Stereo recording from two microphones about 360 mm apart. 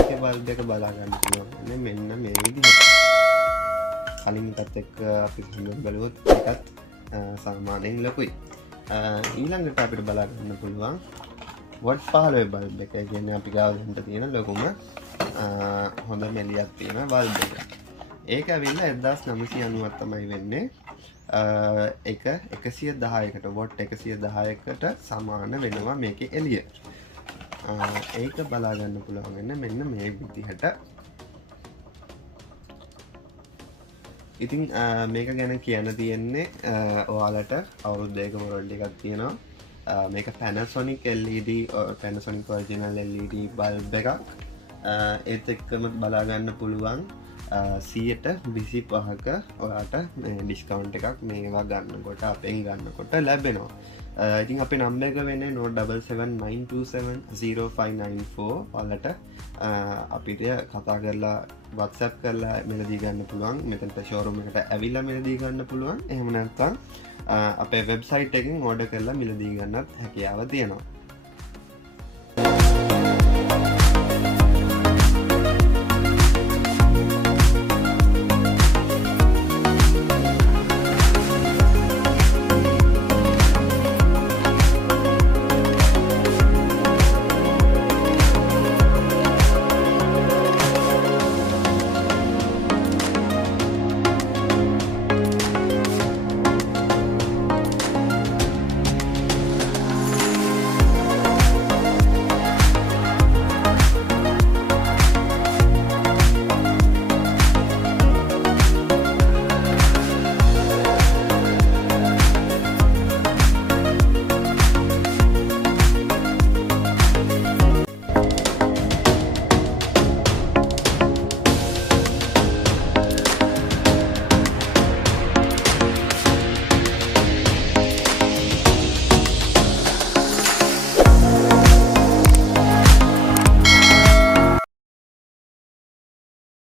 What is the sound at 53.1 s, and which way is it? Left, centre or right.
Speech, centre.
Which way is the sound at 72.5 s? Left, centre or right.
Centre.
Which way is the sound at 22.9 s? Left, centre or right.
Centre.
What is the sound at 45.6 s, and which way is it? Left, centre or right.
Speech, centre.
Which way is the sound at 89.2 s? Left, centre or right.
Centre.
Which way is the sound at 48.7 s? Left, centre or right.
Centre.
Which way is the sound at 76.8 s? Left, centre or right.
Centre.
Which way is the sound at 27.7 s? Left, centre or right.
Centre.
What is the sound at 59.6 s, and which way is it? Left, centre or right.
Speech, centre.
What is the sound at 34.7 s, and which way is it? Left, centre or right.
Speech, centre.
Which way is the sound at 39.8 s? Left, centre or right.
Centre.